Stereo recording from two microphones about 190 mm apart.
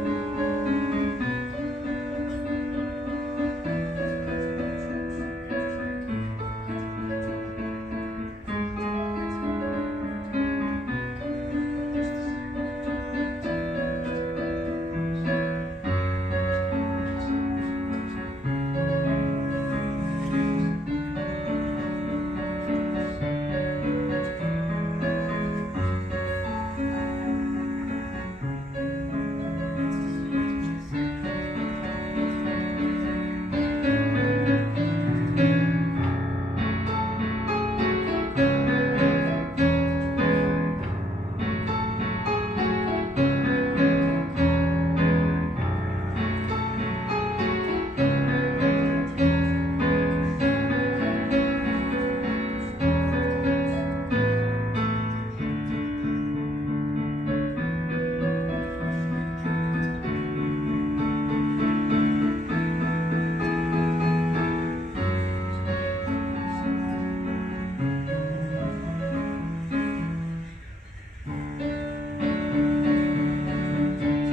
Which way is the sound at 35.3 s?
40° right (ahead or behind).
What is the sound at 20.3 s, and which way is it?
Music, 35° right (ahead or behind).